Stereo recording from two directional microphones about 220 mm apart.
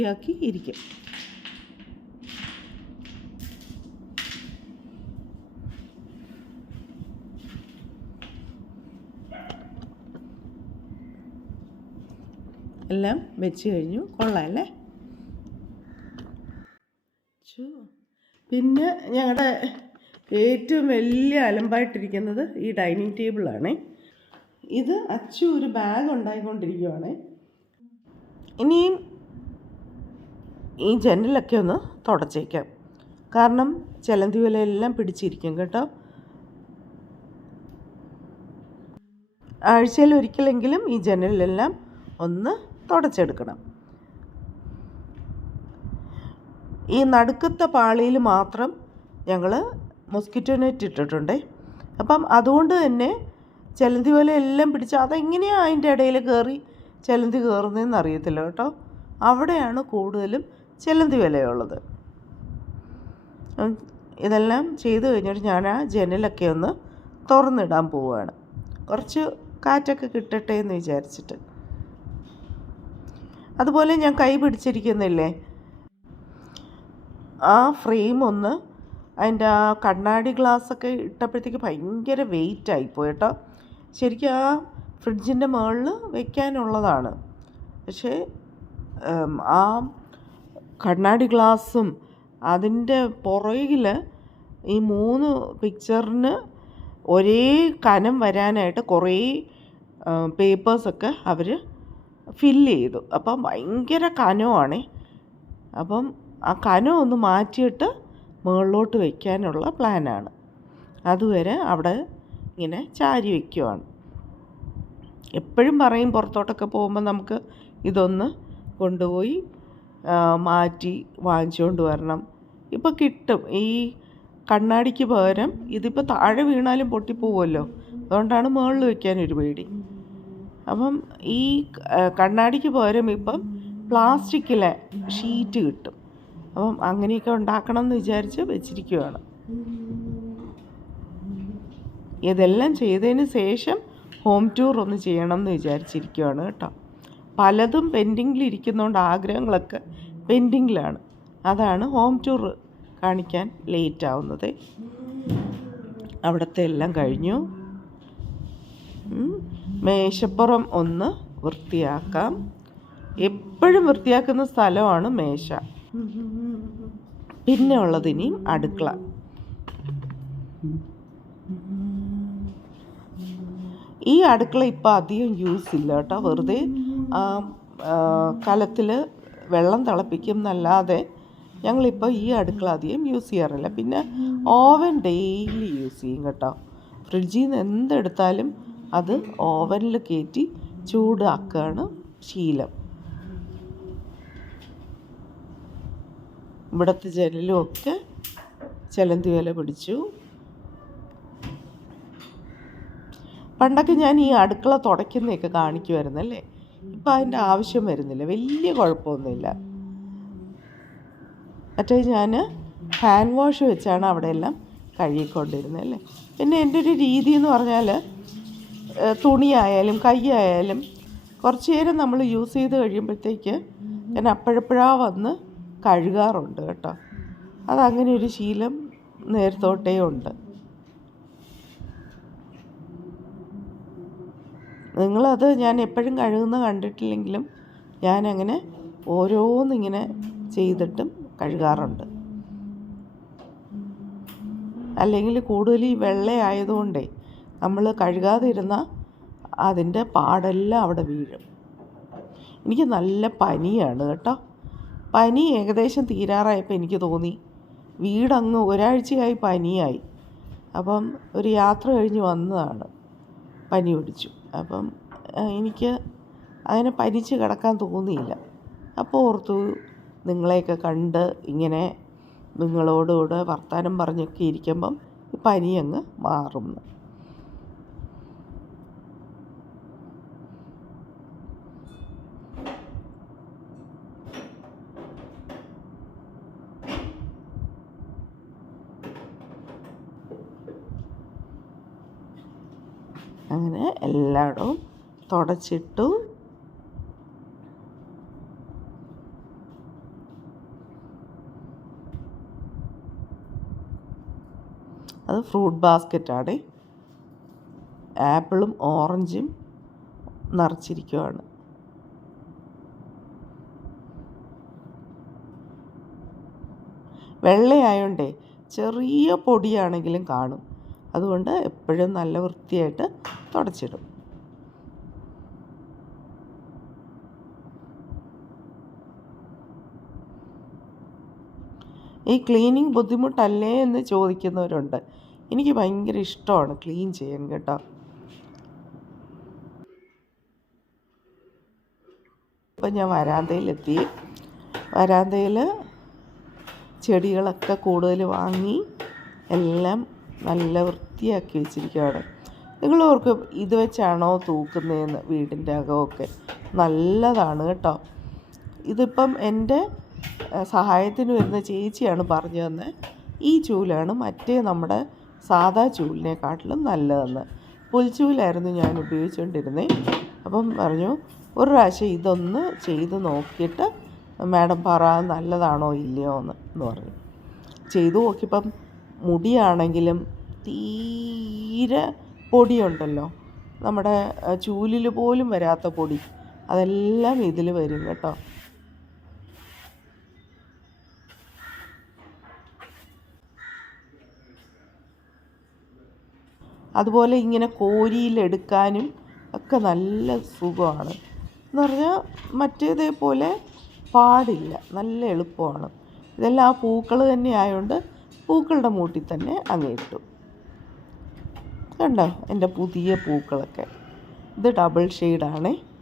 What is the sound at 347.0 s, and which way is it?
A woman's voice, centre (ahead or behind).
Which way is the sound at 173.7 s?
Centre (ahead or behind).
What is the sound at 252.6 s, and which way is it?
Speech, centre (ahead or behind).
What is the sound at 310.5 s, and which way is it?
A woman's voice, centre (ahead or behind).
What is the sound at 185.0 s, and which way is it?
A woman's voice, centre (ahead or behind).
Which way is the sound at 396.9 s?
Centre (ahead or behind).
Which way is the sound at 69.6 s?
Centre (ahead or behind).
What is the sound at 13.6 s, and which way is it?
Speech, centre (ahead or behind).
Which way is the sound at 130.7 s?
5° left (ahead or behind).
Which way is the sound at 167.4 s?
Centre (ahead or behind).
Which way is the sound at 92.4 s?
Centre (ahead or behind).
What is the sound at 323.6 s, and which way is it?
Speech, centre (ahead or behind).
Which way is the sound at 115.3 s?
5° left (ahead or behind).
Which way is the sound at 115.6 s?
5° left (ahead or behind).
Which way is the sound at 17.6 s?
25° left (ahead or behind).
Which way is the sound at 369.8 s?
Centre (ahead or behind).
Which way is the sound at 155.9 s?
5° left (ahead or behind).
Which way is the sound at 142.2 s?
5° left (ahead or behind).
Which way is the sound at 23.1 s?
5° left (ahead or behind).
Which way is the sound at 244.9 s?
Centre (ahead or behind).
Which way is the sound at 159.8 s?
5° left (ahead or behind).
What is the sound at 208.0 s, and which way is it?
A woman's voice, centre (ahead or behind).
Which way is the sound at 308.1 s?
Centre (ahead or behind).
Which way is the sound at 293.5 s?
Centre (ahead or behind).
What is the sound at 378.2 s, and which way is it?
Speech, 5° right (ahead or behind).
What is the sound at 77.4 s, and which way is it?
A woman's voice, 5° right (ahead or behind).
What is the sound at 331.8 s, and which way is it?
A woman's voice, centre (ahead or behind).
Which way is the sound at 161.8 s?
5° left (ahead or behind).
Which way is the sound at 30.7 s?
5° right (ahead or behind).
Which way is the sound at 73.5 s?
Centre (ahead or behind).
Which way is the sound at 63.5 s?
5° right (ahead or behind).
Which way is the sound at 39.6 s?
Centre (ahead or behind).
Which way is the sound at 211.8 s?
Centre (ahead or behind).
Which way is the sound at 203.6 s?
Centre (ahead or behind).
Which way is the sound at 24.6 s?
30° left (ahead or behind).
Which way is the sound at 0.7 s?
40° left (ahead or behind).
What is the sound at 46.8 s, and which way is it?
A woman's voice, centre (ahead or behind).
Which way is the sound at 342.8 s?
Centre (ahead or behind).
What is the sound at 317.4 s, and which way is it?
A woman's voice, centre (ahead or behind).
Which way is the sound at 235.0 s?
Centre (ahead or behind).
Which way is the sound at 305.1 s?
Centre (ahead or behind).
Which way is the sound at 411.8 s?
Centre (ahead or behind).